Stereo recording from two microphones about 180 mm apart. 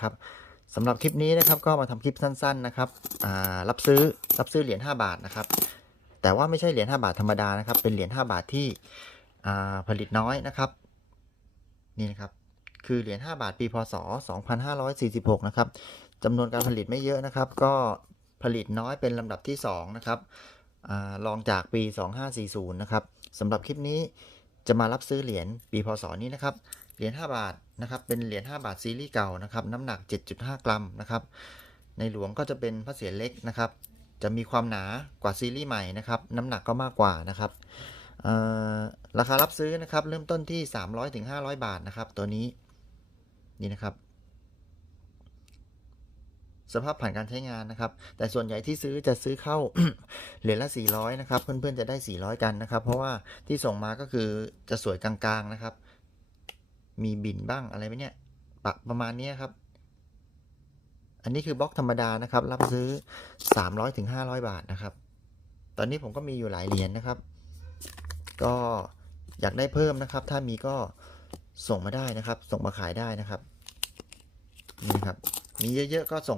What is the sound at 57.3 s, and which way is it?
Speech, 5° left (ahead or behind).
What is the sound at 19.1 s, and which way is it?
Speech, centre (ahead or behind).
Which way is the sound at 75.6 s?
Centre (ahead or behind).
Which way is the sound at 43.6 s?
Centre (ahead or behind).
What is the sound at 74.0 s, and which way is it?
Scissors, 55° left (ahead or behind).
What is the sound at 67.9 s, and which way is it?
Typing, 15° left (ahead or behind).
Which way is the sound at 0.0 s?
15° left (ahead or behind).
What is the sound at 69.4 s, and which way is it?
Speech, 20° left (ahead or behind).